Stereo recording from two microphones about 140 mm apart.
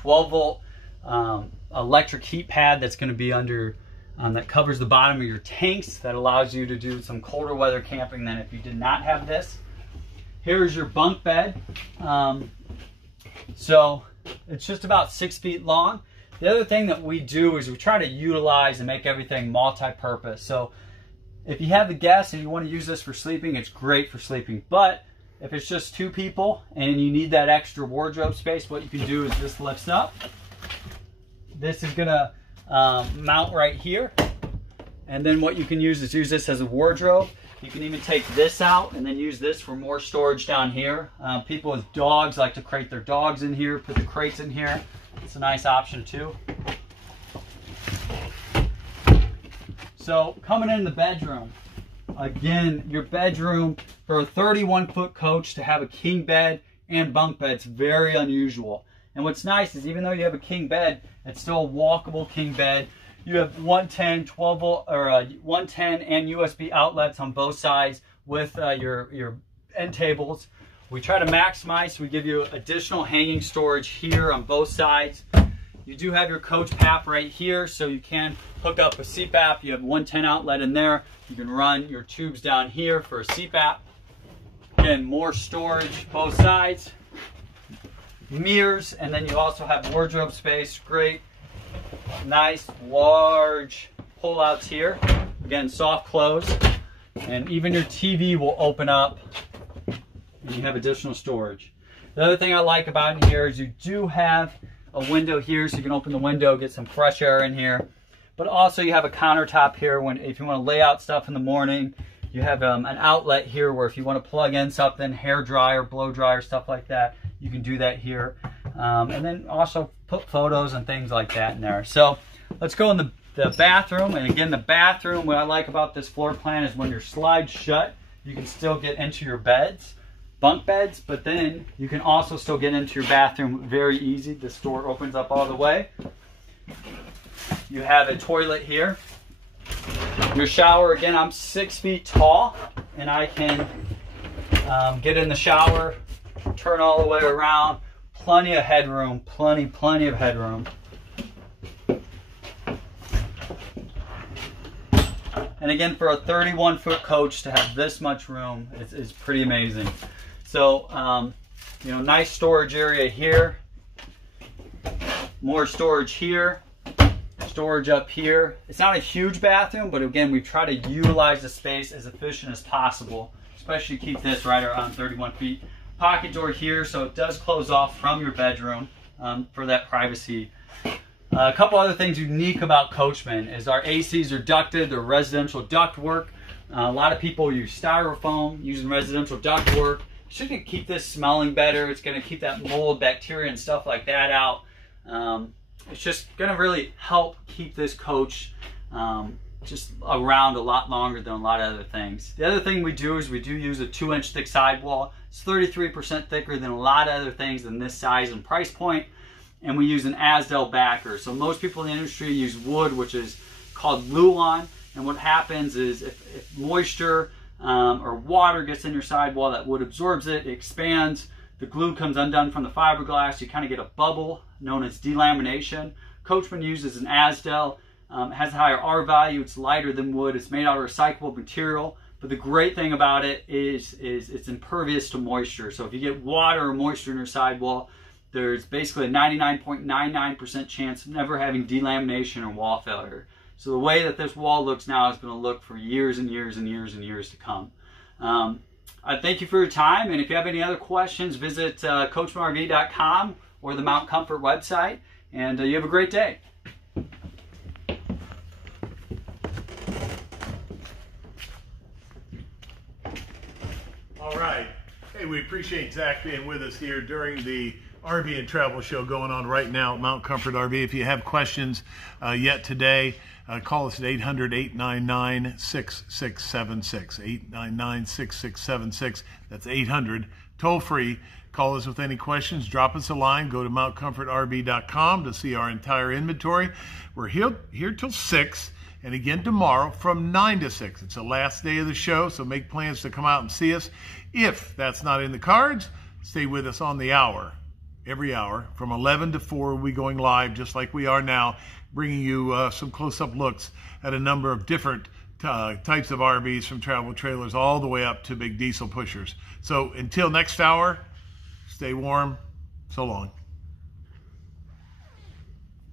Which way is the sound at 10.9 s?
Centre (ahead or behind).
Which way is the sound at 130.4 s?
25° right (ahead or behind).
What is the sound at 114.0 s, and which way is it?
Speech, centre (ahead or behind).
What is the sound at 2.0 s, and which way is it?
Speech, 50° left (ahead or behind).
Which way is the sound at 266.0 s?
Centre (ahead or behind).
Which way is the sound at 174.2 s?
10° right (ahead or behind).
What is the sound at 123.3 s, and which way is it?
Speech, centre (ahead or behind).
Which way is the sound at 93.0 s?
25° right (ahead or behind).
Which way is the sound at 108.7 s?
20° right (ahead or behind).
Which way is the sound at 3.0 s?
90° left.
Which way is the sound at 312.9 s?
25° left (ahead or behind).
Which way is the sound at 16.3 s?
35° right (ahead or behind).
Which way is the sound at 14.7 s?
35° right (ahead or behind).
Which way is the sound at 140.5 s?
35° left (ahead or behind).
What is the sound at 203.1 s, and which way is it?
Speech, centre (ahead or behind).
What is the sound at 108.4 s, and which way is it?
A man's voice, 45° right (ahead or behind).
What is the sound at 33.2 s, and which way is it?
Speech, 40° right (ahead or behind).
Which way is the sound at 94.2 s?
10° right (ahead or behind).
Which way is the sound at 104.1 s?
5° left (ahead or behind).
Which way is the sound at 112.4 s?
10° right (ahead or behind).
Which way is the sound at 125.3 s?
25° left (ahead or behind).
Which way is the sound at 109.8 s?
25° right (ahead or behind).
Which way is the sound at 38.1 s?
15° right (ahead or behind).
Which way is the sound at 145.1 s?
10° right (ahead or behind).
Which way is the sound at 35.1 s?
90° right.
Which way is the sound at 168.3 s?
55° right (ahead or behind).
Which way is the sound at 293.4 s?
5° right (ahead or behind).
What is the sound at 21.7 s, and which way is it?
Speech, 15° right (ahead or behind).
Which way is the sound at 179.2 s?
5° right (ahead or behind).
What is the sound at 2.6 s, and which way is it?
Speech, 75° left (ahead or behind).